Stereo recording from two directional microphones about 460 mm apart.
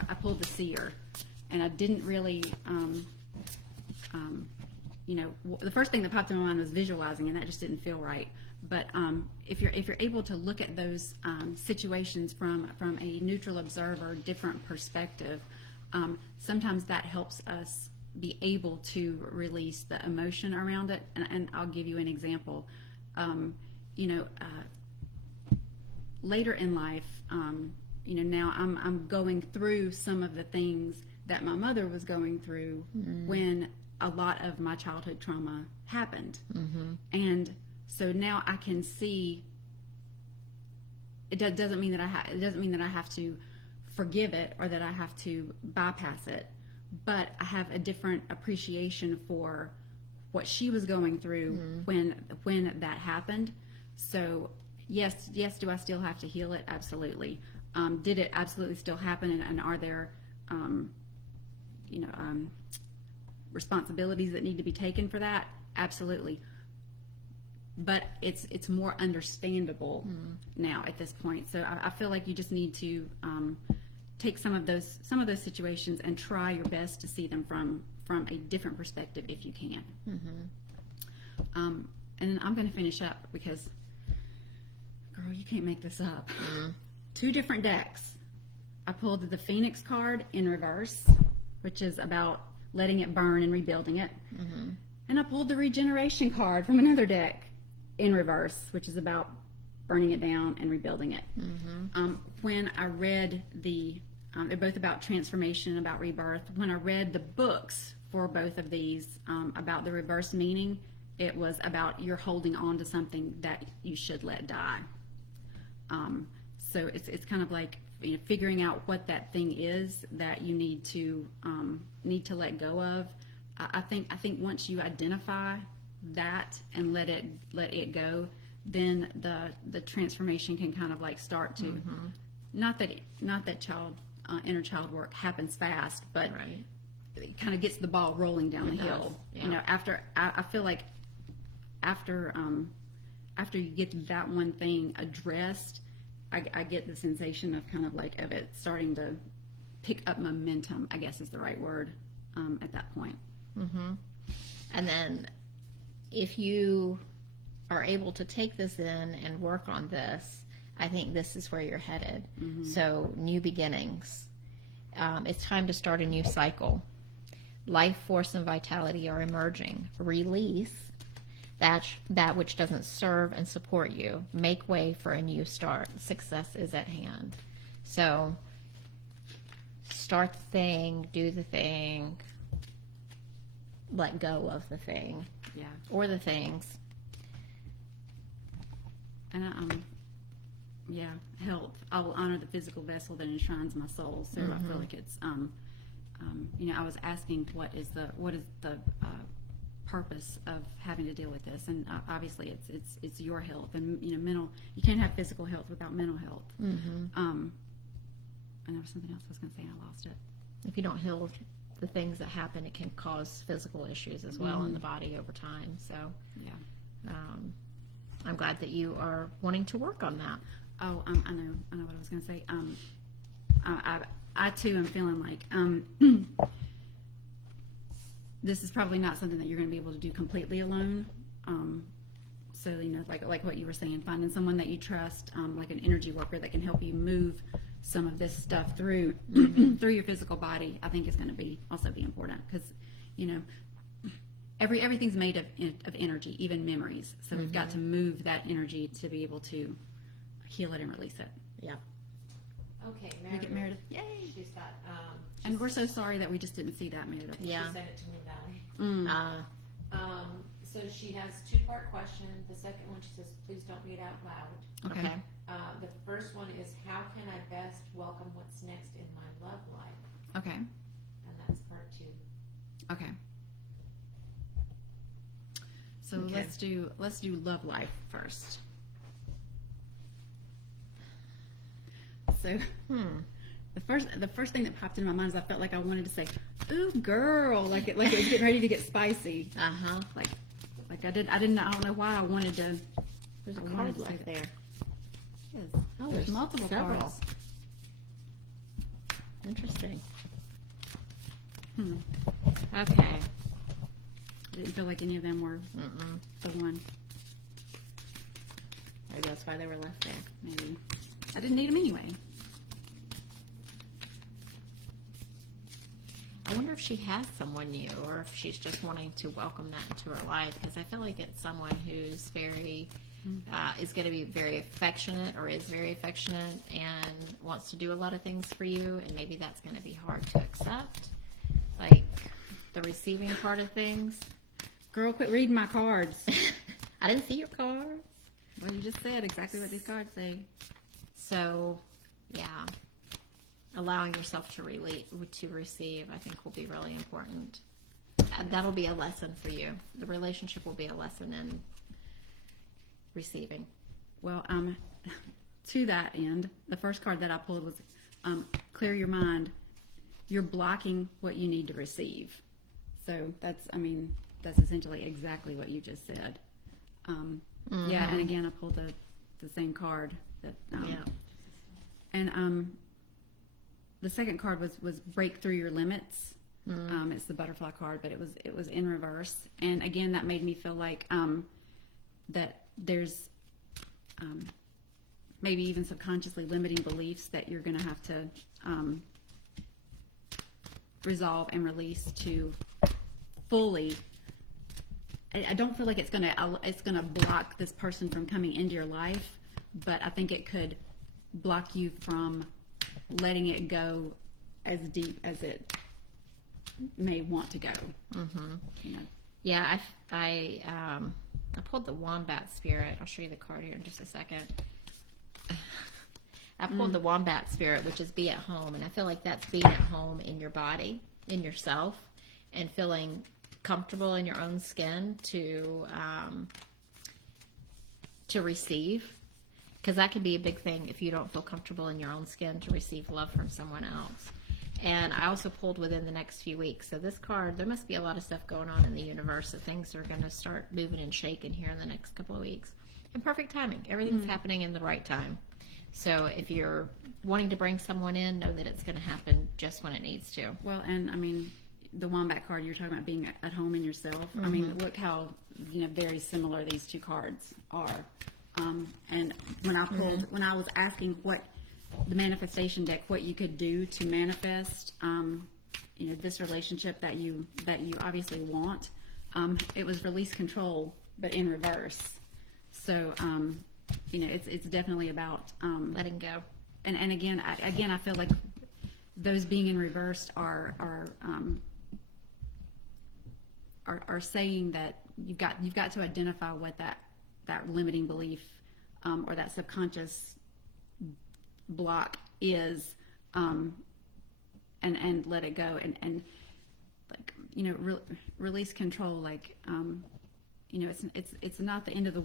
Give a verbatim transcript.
I pulled the seer, and I didn't really, um, um, you know, the first thing that popped in my mind was visualizing, and that just didn't feel right. But um, if you're if you're able to look at those um, situations from from a neutral observer, different perspective, um, sometimes that helps us be able to release the emotion around it. And, and I'll give you an example. Um, you know, uh, later in life, um, you know, now I'm I'm going through some of the things that my mother was going through mm-hmm. when a lot of my childhood trauma happened, mm-hmm. and so now I can see. It do, doesn't mean that I ha- it doesn't mean that I have to forgive it or that I have to bypass it, but I have a different appreciation for what she was going through mm-hmm. when when that happened. So yes, yes, do I still have to heal it? Absolutely. Um, did it absolutely still happen? And, and are there, um, you know, um, responsibilities that need to be taken for that? Absolutely. But it's it's more understandable mm. now at this point. So I, I feel like you just need to um, take some of those some of those situations and try your best to see them from from a different perspective if you can. Mm-hmm. Um, and then I'm going to finish up because, girl, you can't make this up. Mm-hmm. Two different decks. I pulled the Phoenix card in reverse, which is about letting it burn and rebuilding it. Mm-hmm. And I pulled the Regeneration card from another deck in reverse, which is about burning it down and rebuilding it. Mm-hmm. Um, when I read the, um, they're both about transformation, about rebirth. When I read the books for both of these um, about the reverse meaning, it was about you're holding on to something that you should let die. Um, so it's it's kind of like, you know, figuring out what that thing is that you need to um, need to let go of. I, I think I think once you identify that and let it let it go, then the the transformation can kind of like start to. Mm-hmm. Not that not that child uh, inner child work happens fast, but right. it kind of gets the ball rolling down it the hill. Does. Yeah. You know, after I, I feel like after um, after you get that one thing addressed, I, I get the sensation of kind of like of it starting to pick up momentum, I guess is the right word um, at that point. Mm-hmm. And then if you are able to take this in and work on this, I think this is where you're headed. Mm-hmm. So new beginnings. Um, it's time to start a new cycle. Life force and vitality are emerging. Release that, that which doesn't serve and support you. Make way for a new start. Success is at hand. So start the thing, do the thing, let go of the thing. Yeah. Or the things. And um, yeah, health. I will honor the physical vessel that enshrines my soul. So mm-hmm. I feel like it's, um, um, you know, I was asking what is the what is the uh, purpose of having to deal with this, and uh, obviously it's it's it's your health, and you know, mental. You can't have physical health without mental health. Mm-hmm. Um, and there was something else I was going to say, and I lost it. If you don't heal the things that happen, it can cause physical issues as well mm-hmm. in the body over time. So yeah, um, I'm glad that you are wanting to work on that. Oh, um, I know, I know what I was going to say. Um, I, I, I too am feeling like um, this is probably not something that you're going to be able to do completely alone. Um, so you know, like like what you were saying, finding someone that you trust, um, like an energy worker that can help you move some of this stuff through through your physical body, I think is going to be also be important, because you know every everything's made of of energy, even memories. So mm-hmm. we've got to move that energy to be able to heal it and release it. Yeah. Okay, Meredith. We get Meredith. Yay! She's got, um, she's and we're so sorry that we just didn't see that, Meredith. Yeah. She sent it to me, Valley. Mm. Uh. Um, so she has two-part question. The second one, she says, please don't read out loud. Okay. Uh, the first one is, how can I best welcome what's next in my love life? Okay. And that's part two. Okay. So okay. let's do let's do love life first. So hmm. the first the first thing that popped into my mind is I felt like I wanted to say, "Ooh, girl," like it like it was getting ready to get spicy. Uh huh. Like like I did I didn't I don't know why I wanted to. There's a card right there. Yes. Oh, there's, there's multiple several. cards. Interesting. Hmm. Okay. I didn't feel like any of them were Mm-mm. the one. Maybe that's why they were left there. Maybe. I didn't need them anyway. I wonder if she has someone new or if she's just wanting to welcome that into her life, because I feel like it's someone who's very, mm-hmm. uh, is going to be very affectionate or is very affectionate and wants to do a lot of things for you, and maybe that's going to be hard to accept. Like the receiving part of things. Girl, quit reading my cards. I didn't see your cards. Well, you just said exactly what these cards say. So, yeah, allowing yourself to relate, to receive, I think will be really important. That'll be a lesson for you. The relationship will be a lesson in receiving. Well, um, to that end, the first card that I pulled was um, clear your mind. You're blocking what you need to receive. So that's, I mean, that's essentially exactly what you just said. Um, mm-hmm. Yeah, and again, I pulled the, the same card. That, um, yeah. And um, the second card was, was break through your limits. Mm-hmm. Um, it's the butterfly card, but it was it was in reverse. And again, that made me feel like um, that there's um, maybe even subconsciously limiting beliefs that you're going to have to um, resolve and release to fully. I, I don't feel like it's going to it's going to block this person from coming into your life, but I think it could block you from letting it go as deep as it may want to go. Mm-hmm. You know? Yeah, I, I, um, I pulled the Wombat Spirit. I'll show you the card here in just a second. I pulled mm. the Wombat Spirit, which is be at home, and I feel like that's being at home in your body, in yourself, and feeling comfortable in your own skin to um, to receive. Because that can be a big thing if you don't feel comfortable in your own skin to receive love from someone else. And I also pulled within the next few weeks. So this card, there must be a lot of stuff going on in the universe that things are going to start moving and shaking here in the next couple of weeks. And perfect timing. Everything's mm-hmm. happening in the right time. So if you're wanting to bring someone in, know that it's going to happen just when it needs to. Well, and I mean, the Wombat card, you're talking about being at home in yourself. Mm-hmm. I mean, look how, you know, very similar these two cards are. Um, and when I pulled, mm-hmm. when I was asking what the manifestation deck, what you could do to manifest, um, you know, this relationship that you that you obviously want, um, it was release control, but in reverse. So, um, you know, it's it's definitely about um, letting go. And and again, I, again, I feel like those being in reverse are are um, are, are saying that you've got you've got to identify what that. that limiting belief um, or that subconscious block is um, and and let it go and, and like, you know, re- release control, like, um, you know, it's, it's, it's not the end of the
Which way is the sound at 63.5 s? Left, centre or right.
Left.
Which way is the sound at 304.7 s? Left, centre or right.
Left.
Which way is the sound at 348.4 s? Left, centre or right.
Right.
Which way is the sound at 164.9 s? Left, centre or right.
Right.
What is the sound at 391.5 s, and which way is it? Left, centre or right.
Music, left.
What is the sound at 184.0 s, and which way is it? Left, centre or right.
A woman's voice, right.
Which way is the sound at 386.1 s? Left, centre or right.
Left.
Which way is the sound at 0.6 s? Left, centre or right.
Left.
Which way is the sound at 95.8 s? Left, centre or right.
Left.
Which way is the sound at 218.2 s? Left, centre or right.
Right.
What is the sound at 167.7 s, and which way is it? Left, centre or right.
A woman's voice, right.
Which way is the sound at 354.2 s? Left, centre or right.
Left.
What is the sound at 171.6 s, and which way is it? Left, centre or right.
Speech, right.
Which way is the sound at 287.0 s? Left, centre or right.
Left.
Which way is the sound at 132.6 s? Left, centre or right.
Left.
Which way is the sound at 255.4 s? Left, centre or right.
Left.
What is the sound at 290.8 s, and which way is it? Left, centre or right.
Speech, left.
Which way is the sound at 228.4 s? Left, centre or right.
Left.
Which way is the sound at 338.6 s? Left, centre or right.
Left.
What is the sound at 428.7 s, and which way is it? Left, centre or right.
A woman's voice, right.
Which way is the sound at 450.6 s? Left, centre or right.
Left.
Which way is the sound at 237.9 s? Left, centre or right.
Left.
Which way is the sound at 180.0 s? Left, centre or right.
Right.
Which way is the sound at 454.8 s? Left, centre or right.
Left.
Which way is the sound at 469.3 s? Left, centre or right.
Left.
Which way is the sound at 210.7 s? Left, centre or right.
Right.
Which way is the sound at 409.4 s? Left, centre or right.
Right.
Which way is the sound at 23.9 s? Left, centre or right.
Left.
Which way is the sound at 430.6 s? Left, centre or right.
Right.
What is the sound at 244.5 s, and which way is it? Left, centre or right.
A woman's voice, left.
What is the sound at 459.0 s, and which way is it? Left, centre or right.
Speech, left.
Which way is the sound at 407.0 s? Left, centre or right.
Left.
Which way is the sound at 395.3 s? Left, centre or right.
Left.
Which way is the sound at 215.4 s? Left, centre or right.
Right.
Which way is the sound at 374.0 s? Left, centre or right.
Left.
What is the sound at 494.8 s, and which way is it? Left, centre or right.
Speech, left.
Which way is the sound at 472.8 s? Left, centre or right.
Left.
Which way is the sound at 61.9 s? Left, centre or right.
Left.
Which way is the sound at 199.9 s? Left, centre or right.
Left.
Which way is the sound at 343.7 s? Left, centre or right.
Right.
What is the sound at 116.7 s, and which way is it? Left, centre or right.
Speech, left.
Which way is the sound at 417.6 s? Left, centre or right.
Right.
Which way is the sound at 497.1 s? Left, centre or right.
Left.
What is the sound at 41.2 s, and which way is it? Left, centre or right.
Speech, left.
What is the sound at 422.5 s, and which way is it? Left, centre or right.
Speech, right.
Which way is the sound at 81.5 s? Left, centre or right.
Left.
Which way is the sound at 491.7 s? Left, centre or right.
Left.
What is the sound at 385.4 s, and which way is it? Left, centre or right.
Music, left.